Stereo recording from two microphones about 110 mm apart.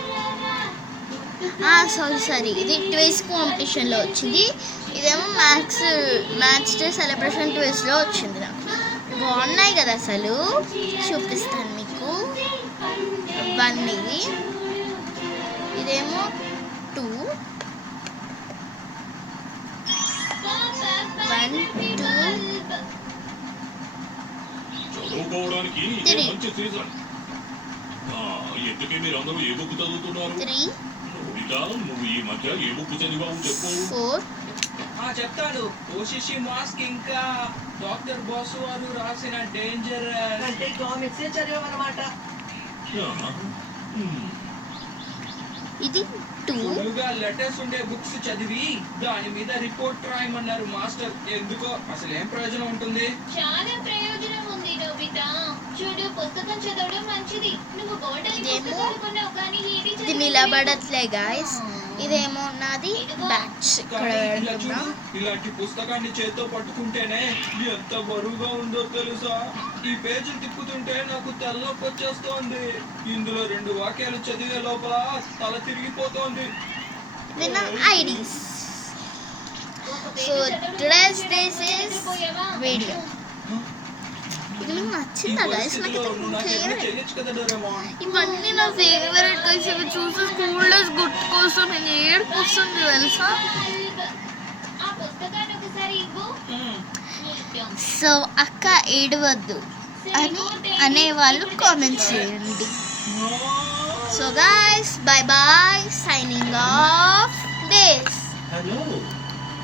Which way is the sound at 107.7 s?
10° right (ahead or behind).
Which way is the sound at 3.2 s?
40° left (ahead or behind).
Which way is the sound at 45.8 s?
10° right (ahead or behind).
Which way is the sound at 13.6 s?
Centre (ahead or behind).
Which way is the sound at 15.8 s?
5° right (ahead or behind).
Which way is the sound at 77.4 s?
5° right (ahead or behind).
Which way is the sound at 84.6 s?
Centre (ahead or behind).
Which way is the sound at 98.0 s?
10° right (ahead or behind).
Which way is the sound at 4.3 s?
5° left (ahead or behind).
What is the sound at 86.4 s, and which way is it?
A woman's voice, 45° left (ahead or behind).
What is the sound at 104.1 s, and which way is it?
Child singing, centre (ahead or behind).